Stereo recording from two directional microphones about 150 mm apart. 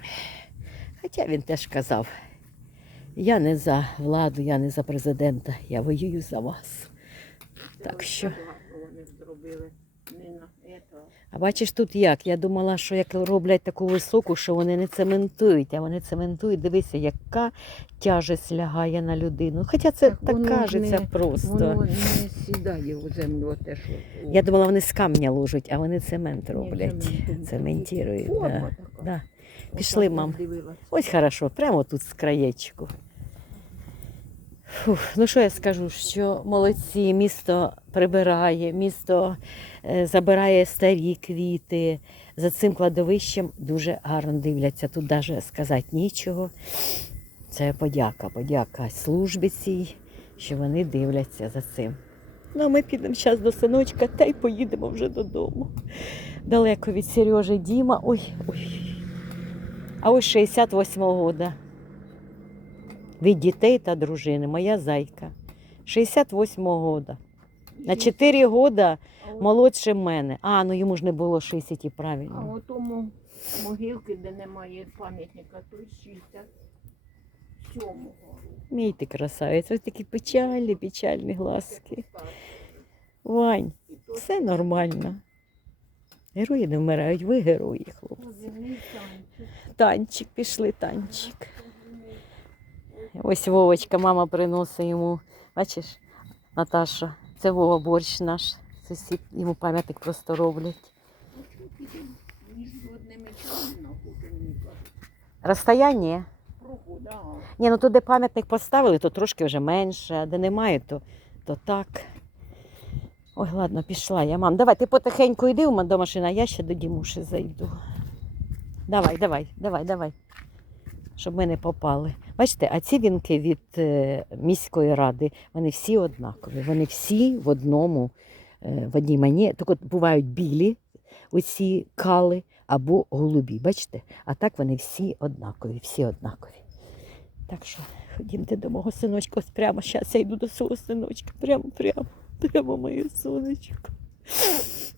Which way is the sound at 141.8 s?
90° left.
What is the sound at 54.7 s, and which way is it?
Speech, 50° left (ahead or behind).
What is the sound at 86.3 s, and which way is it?
Speech, 50° left (ahead or behind).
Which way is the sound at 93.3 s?
55° left (ahead or behind).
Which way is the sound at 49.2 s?
65° left (ahead or behind).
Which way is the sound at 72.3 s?
50° right (ahead or behind).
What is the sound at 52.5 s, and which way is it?
Speech, 55° left (ahead or behind).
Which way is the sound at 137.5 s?
35° left (ahead or behind).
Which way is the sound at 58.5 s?
45° left (ahead or behind).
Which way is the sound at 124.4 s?
35° left (ahead or behind).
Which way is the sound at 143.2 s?
50° left (ahead or behind).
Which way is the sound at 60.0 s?
45° left (ahead or behind).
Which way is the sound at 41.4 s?
40° left (ahead or behind).